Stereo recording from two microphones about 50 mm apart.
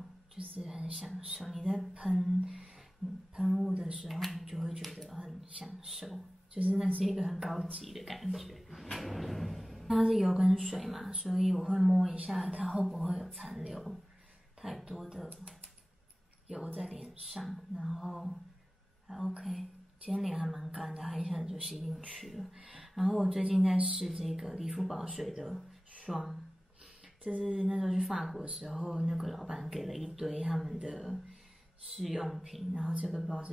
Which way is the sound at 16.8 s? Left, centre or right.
Centre.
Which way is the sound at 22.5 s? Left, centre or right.
Centre.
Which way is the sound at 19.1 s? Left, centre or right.
Centre.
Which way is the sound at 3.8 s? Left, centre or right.
Centre.